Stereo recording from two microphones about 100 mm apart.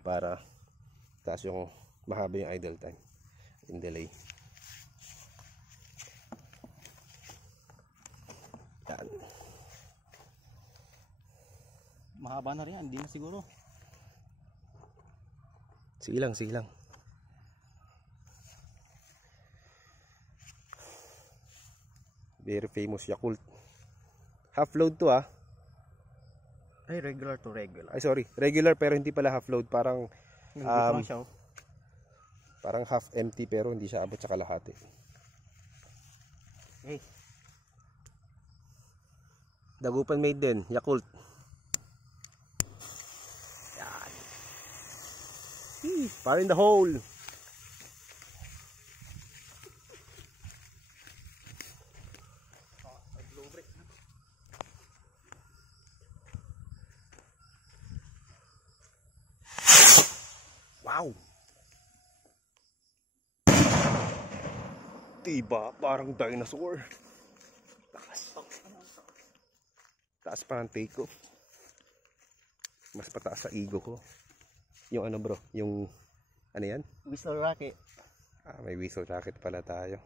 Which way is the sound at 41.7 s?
50° left (ahead or behind).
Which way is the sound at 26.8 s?
20° right (ahead or behind).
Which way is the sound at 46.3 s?
30° right (ahead or behind).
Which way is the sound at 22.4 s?
25° right (ahead or behind).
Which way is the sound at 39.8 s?
35° right (ahead or behind).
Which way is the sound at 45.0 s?
45° left (ahead or behind).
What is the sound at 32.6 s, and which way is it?
A man's voice, 45° right (ahead or behind).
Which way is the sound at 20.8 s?
25° right (ahead or behind).